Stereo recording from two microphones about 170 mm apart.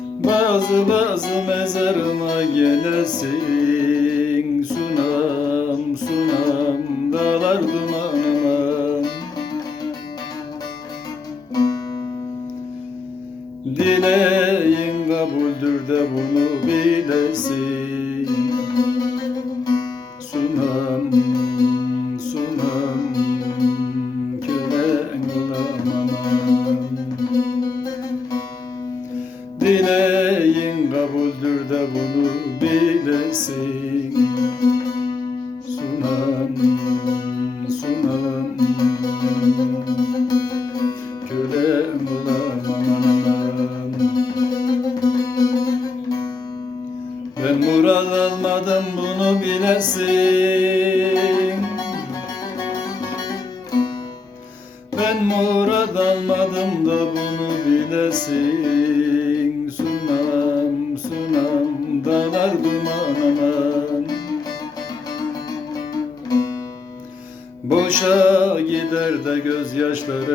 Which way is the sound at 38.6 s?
25° left (ahead or behind).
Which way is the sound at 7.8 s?
20° left (ahead or behind).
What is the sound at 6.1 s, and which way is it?
Music, 25° left (ahead or behind).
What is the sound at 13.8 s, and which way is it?
Music, 10° right (ahead or behind).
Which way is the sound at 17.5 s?
10° right (ahead or behind).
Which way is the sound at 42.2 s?
25° left (ahead or behind).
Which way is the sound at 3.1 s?
25° left (ahead or behind).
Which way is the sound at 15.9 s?
25° left (ahead or behind).